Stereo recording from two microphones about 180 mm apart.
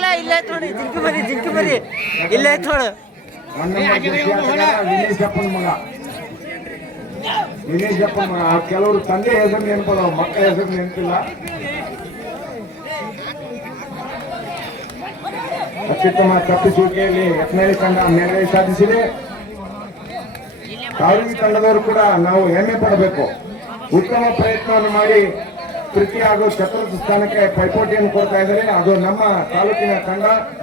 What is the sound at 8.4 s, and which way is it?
Speech, 45° left (ahead or behind).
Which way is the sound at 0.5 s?
10° left (ahead or behind).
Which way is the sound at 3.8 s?
75° left (ahead or behind).